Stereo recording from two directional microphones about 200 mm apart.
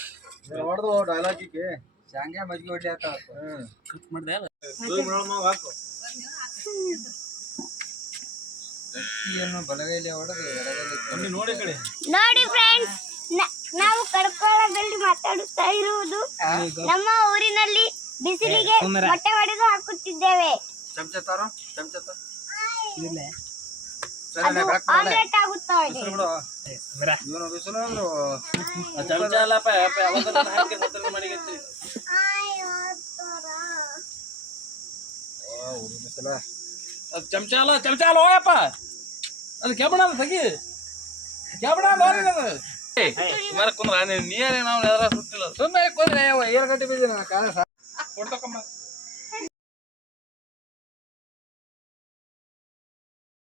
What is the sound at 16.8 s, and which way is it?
A child's voice, centre (ahead or behind).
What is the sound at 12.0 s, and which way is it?
A child's voice, 5° left (ahead or behind).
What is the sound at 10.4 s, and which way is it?
A child's voice, centre (ahead or behind).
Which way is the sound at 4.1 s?
40° left (ahead or behind).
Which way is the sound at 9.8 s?
25° left (ahead or behind).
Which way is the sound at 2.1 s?
15° right (ahead or behind).